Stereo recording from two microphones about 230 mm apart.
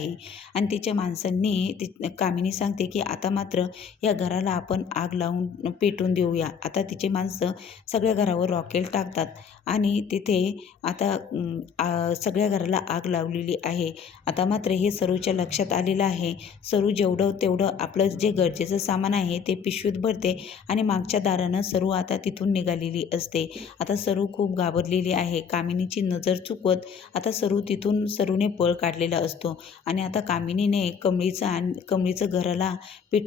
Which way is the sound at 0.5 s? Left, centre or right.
Left.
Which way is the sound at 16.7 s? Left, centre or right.
Left.